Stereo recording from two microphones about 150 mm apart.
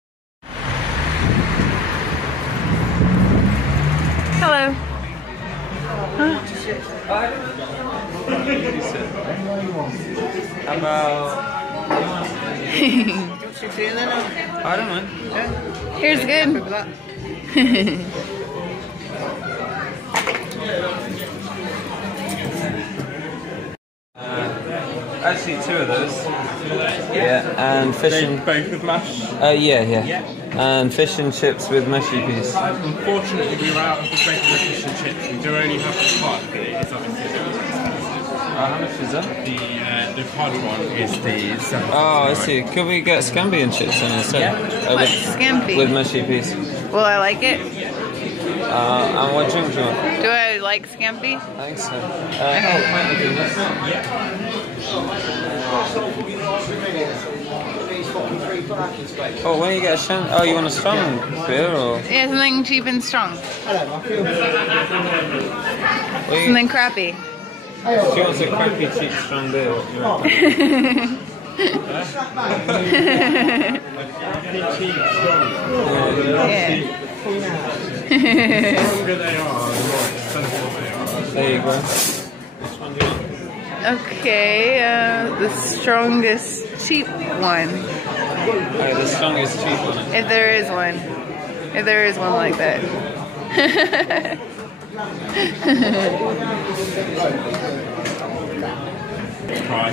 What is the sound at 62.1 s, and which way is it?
Speech, 35° right (ahead or behind).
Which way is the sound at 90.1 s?
15° right (ahead or behind).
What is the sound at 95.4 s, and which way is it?
Speech, 25° right (ahead or behind).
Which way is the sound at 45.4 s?
5° right (ahead or behind).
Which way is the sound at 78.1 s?
10° right (ahead or behind).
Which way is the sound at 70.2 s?
15° right (ahead or behind).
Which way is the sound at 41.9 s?
50° left (ahead or behind).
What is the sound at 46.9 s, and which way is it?
Speech, 20° right (ahead or behind).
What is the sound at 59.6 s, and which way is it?
Speech, 15° left (ahead or behind).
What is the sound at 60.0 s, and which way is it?
A man's voice, 10° left (ahead or behind).